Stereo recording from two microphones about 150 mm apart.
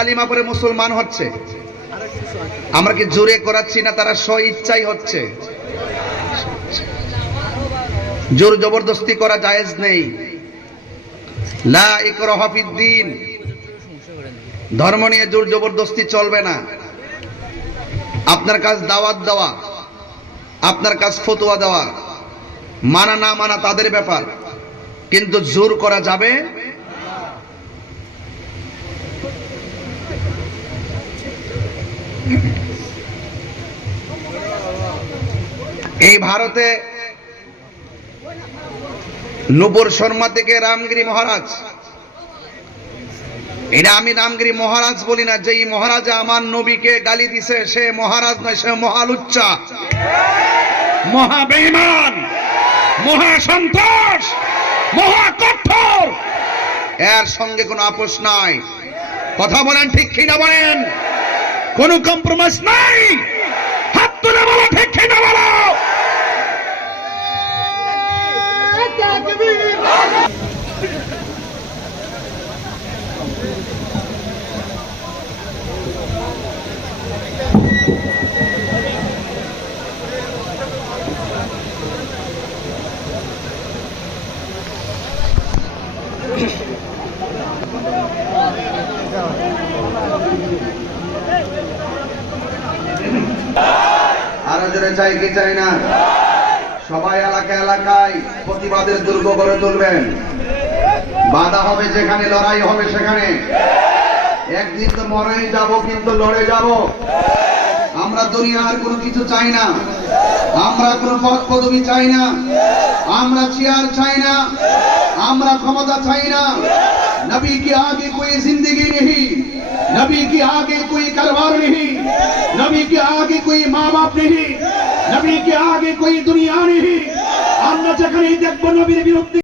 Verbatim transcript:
কালিমা পড়ে মুসলমান হচ্ছে, আমরা কি জোরে করাচ্ছি না তারা স্ব ইচ্ছাই হচ্ছে? জোর জবরদস্তি করা জায়েজ নেই। লা ইকরাহা ফিদ্দীন, ধর্ম নিয়ে জোর জবরদস্তি চলবে না। আপনার কাজ দাওয়াত দেওয়া, আপনার কাজ ফতোয়া দেওয়া, মানা না মানা তাদের ব্যাপার, কিন্তু জোর করা যাবে। এই ভারতে নূপুর শর্মা থেকে রামগিরি মহারাজ, এটা আমি রামগিরি মহারাজ বলি না, যেই মহারাজা আমার নবীকে গালি দিছে সে মহারাজ নয়, সে মহালুচ্চা, মহা বেঈমান, মহা সন্ত্রাস, মহা কঠোর। এর সঙ্গে কোনো আপোষ নাই। কথা বলেন ঠিক কিনা বলেন? কোনো কম্প্রোমাইজ নাই। হাত তুলে বলো ঠিক কিনা বলো। আরো জোরে চাই কি চাই না? সবাই এলাকা এলাকায় প্রতিবাদের দুর্গ গড়ে তুলবেন। বাধা হবে যেখানে, লড়াই হবে সেখানে। একদিন তো মরেই যাব, কিন্তু লড়ে যাব। আমরা দুনিয়ার কোনো কিছু চাই না, আমরা কোনো পদ পদবি চাই না, আমরা চেয়ার চাই না, আমরা ক্ষমতা চাই না। নবী কি আগে কোई जिंदगी नहीं, नबी के आगे कोई तलवार नहीं, नबी के आगे कोई माँ बाप नहीं, नबी के आगे कोई दुनिया नहीं। আমরা যেখানেই দেখবো নবীর বিরুদ্ধে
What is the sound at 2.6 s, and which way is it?
A man's voice, 20° left (ahead or behind).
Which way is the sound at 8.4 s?
20° left (ahead or behind).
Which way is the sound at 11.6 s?
20° left (ahead or behind).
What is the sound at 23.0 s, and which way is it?
A man's voice, 20° left (ahead or behind).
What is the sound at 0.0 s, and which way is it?
A man's voice, 20° left (ahead or behind).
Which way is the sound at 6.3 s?
20° left (ahead or behind).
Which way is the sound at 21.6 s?
20° left (ahead or behind).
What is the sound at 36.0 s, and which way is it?
A man's voice, 20° left (ahead or behind).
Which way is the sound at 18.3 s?
20° left (ahead or behind).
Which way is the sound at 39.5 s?
20° left (ahead or behind).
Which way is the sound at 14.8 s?
20° left (ahead or behind).